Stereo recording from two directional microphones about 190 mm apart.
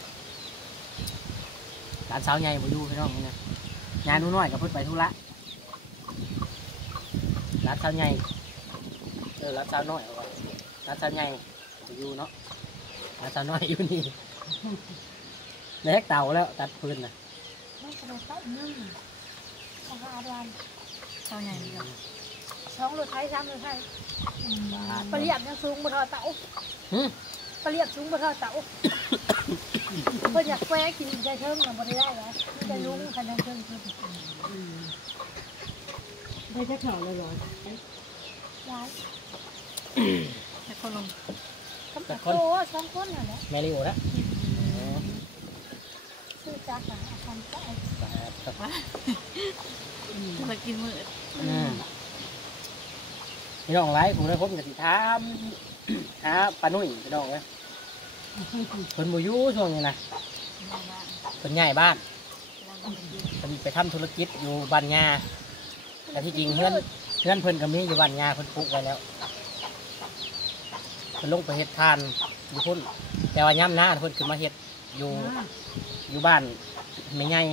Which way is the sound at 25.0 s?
15° right (ahead or behind).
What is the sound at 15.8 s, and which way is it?
Speech, 20° left (ahead or behind).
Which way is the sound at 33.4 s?
40° left (ahead or behind).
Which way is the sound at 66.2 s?
20° left (ahead or behind).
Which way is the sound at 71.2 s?
20° left (ahead or behind).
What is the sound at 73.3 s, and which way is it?
Speech, 25° left (ahead or behind).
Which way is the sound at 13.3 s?
20° left (ahead or behind).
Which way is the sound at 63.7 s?
20° left (ahead or behind).